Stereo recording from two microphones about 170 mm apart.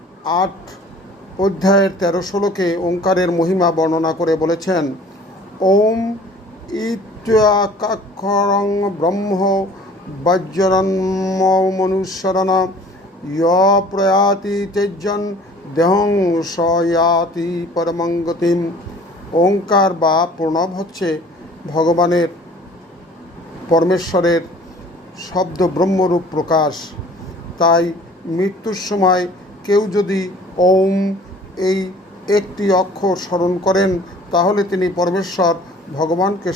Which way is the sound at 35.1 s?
Centre (ahead or behind).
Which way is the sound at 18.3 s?
20° left (ahead or behind).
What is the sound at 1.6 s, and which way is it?
Speech, 25° left (ahead or behind).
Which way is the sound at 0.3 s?
25° left (ahead or behind).